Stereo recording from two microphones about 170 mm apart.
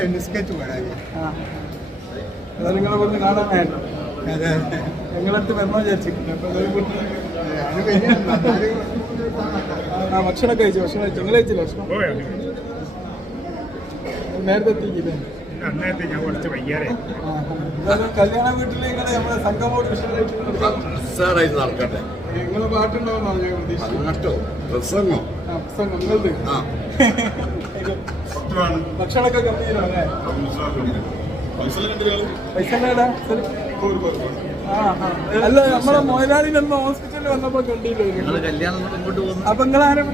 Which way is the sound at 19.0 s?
20° right (ahead or behind).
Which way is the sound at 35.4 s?
15° right (ahead or behind).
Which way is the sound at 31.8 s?
30° right (ahead or behind).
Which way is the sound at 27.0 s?
25° right (ahead or behind).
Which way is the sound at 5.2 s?
20° right (ahead or behind).